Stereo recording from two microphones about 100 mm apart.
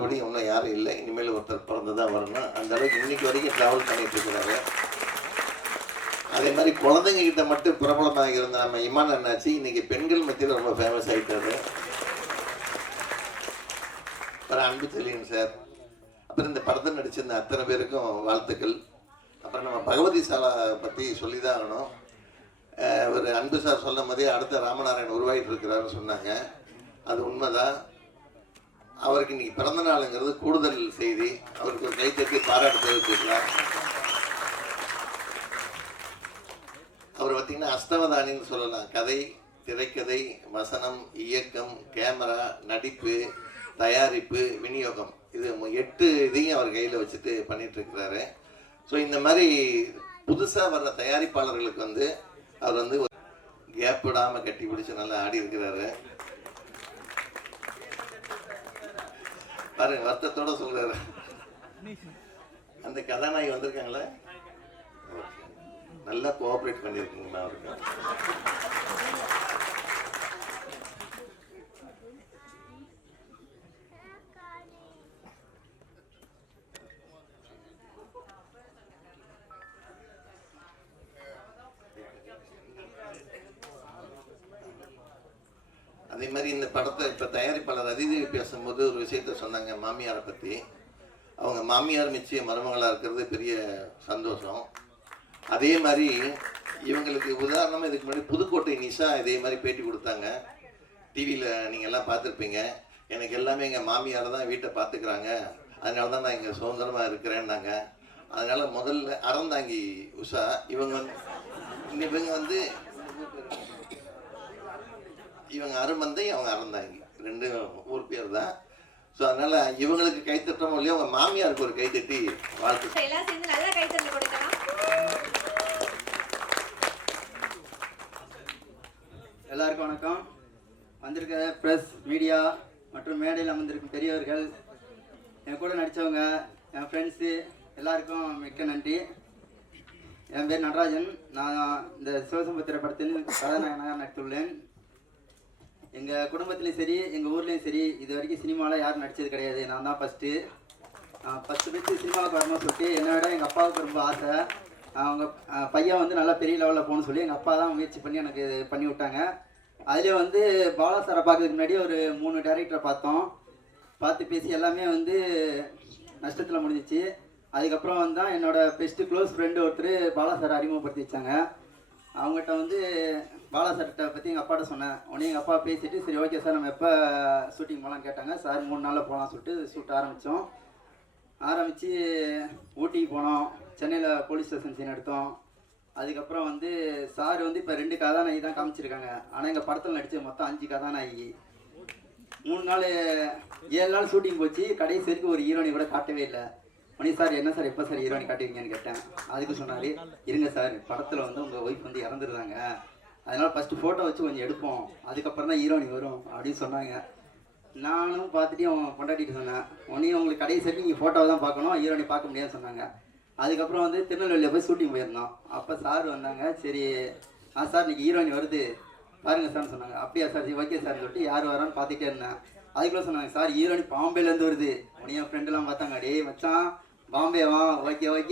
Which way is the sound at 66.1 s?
15° left (ahead or behind).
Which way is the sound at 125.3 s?
10° left (ahead or behind).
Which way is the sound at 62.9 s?
15° left (ahead or behind).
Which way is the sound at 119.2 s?
15° left (ahead or behind).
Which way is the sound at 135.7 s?
15° left (ahead or behind).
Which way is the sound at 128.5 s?
15° right (ahead or behind).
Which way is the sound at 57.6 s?
20° left (ahead or behind).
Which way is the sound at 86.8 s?
15° left (ahead or behind).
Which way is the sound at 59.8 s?
15° left (ahead or behind).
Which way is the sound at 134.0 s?
15° left (ahead or behind).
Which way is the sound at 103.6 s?
15° left (ahead or behind).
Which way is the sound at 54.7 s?
15° left (ahead or behind).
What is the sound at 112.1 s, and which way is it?
A man's voice, 15° left (ahead or behind).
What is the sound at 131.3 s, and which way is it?
A man's voice, 15° left (ahead or behind).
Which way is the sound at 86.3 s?
15° left (ahead or behind).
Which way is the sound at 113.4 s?
45° right (ahead or behind).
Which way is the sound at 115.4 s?
15° left (ahead or behind).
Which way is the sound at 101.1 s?
15° left (ahead or behind).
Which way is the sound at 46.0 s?
20° left (ahead or behind).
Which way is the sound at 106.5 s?
15° left (ahead or behind).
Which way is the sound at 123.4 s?
30° left (ahead or behind).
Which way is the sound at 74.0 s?
5° left (ahead or behind).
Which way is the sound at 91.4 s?
15° left (ahead or behind).